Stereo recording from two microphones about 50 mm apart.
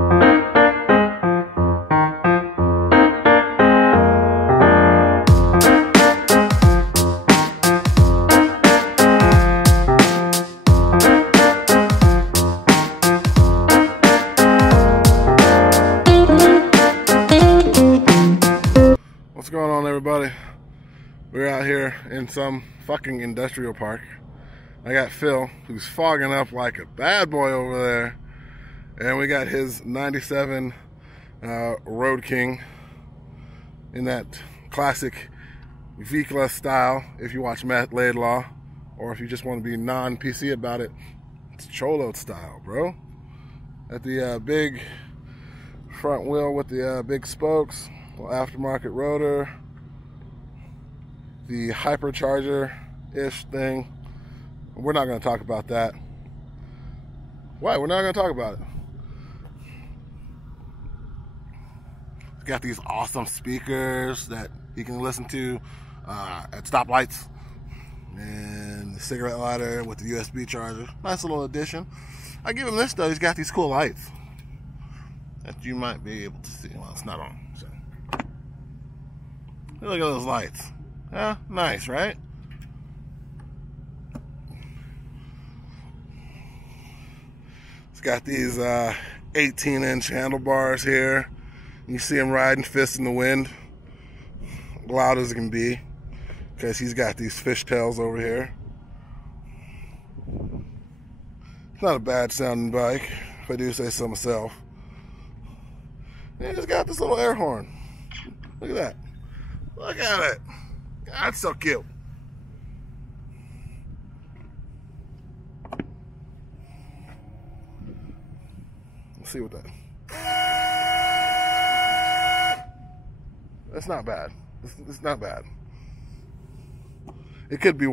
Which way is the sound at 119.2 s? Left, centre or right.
Right.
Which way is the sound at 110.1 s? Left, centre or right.
Centre.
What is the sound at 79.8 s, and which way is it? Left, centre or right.
Speech, right.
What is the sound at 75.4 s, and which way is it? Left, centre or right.
Speech, centre.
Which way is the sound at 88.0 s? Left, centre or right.
Centre.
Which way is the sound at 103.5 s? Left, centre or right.
Right.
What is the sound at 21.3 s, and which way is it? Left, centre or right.
Speech, centre.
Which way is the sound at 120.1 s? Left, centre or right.
Left.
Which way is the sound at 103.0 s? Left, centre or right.
Centre.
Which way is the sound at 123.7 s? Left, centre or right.
Right.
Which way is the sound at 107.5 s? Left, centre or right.
Right.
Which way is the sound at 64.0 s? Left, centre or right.
Centre.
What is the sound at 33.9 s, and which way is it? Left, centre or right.
A man's voice, centre.